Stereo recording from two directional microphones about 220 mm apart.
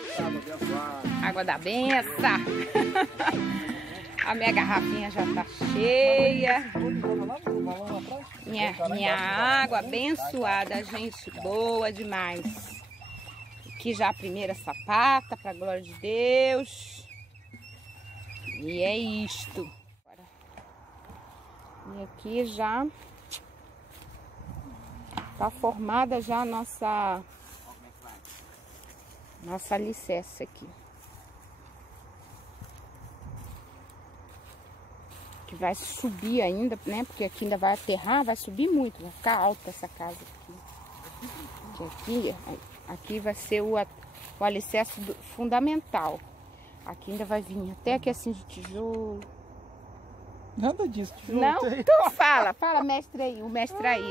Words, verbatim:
Água da benção. A minha garrafinha já tá cheia. Minha, minha água abençoada, gente, boa demais. Aqui já a primeira sapata, pra glória de Deus. E é isto. E aqui já tá formada já a nossa, nossa alicerce aqui. Que vai subir ainda, né? Porque aqui ainda vai aterrar, vai subir muito, vai ficar alta essa casa aqui. Aqui, aqui vai ser o, o alicerce do, fundamental. Aqui ainda vai vir até aqui assim de tijolo. Nada disso, tijolo. Não, tu fala, fala mestre aí, o mestre aí.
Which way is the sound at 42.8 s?
10° left (ahead or behind).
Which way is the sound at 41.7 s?
20° left (ahead or behind).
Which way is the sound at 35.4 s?
10° left (ahead or behind).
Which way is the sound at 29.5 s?
10° left (ahead or behind).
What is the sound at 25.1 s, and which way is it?
Speech, 10° right (ahead or behind).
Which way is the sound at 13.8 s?
Centre (ahead or behind).